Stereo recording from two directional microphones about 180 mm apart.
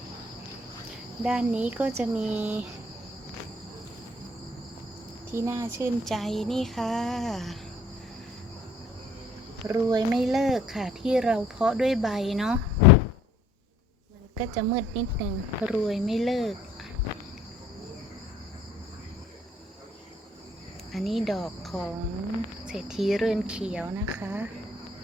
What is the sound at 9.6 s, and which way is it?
Speech, 15° right (ahead or behind).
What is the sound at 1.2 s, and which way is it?
Speech, 5° right (ahead or behind).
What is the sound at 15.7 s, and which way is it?
A woman's voice, centre (ahead or behind).